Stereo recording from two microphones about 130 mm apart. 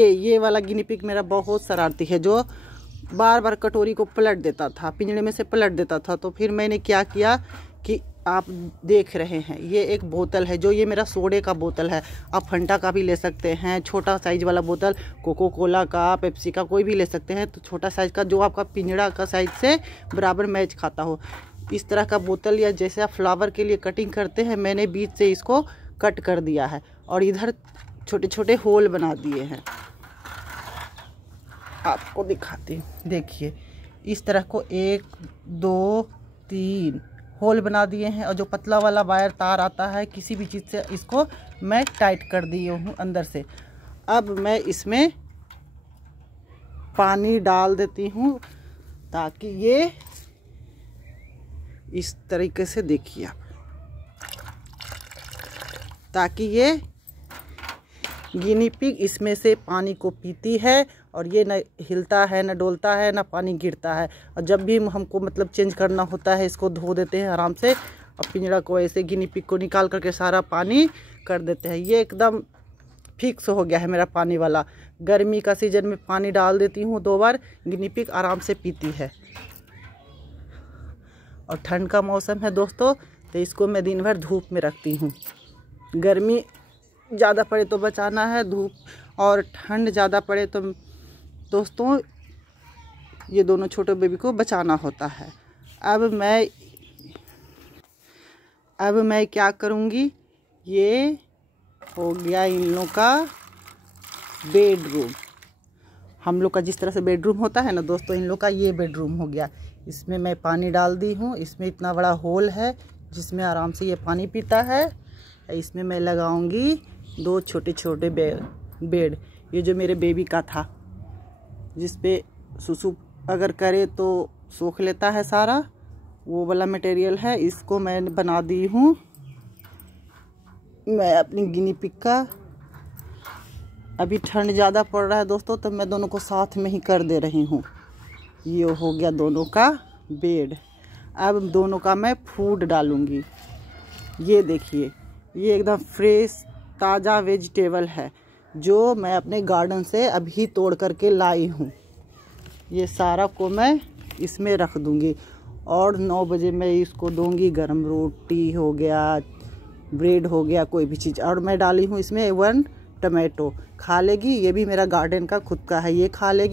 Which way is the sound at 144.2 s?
15° right (ahead or behind).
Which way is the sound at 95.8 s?
10° right (ahead or behind).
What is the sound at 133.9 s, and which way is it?
Speech, 15° right (ahead or behind).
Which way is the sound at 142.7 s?
10° right (ahead or behind).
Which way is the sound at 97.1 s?
5° right (ahead or behind).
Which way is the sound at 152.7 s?
5° right (ahead or behind).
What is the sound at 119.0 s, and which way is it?
Speech, 15° right (ahead or behind).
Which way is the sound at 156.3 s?
10° right (ahead or behind).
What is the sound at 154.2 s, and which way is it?
Speech, 15° right (ahead or behind).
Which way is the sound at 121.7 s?
15° right (ahead or behind).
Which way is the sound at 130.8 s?
20° right (ahead or behind).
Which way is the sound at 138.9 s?
20° right (ahead or behind).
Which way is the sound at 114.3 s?
15° right (ahead or behind).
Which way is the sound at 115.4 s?
25° right (ahead or behind).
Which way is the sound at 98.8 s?
10° right (ahead or behind).